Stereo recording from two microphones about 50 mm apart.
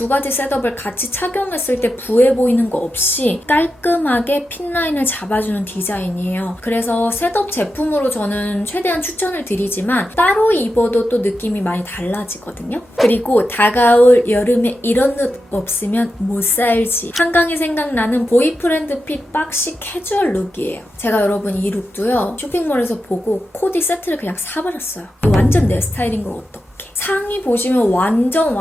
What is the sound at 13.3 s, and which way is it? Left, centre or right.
A woman's voice, left.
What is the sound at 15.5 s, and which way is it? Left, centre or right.
A woman's voice, left.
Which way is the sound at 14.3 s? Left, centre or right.
Left.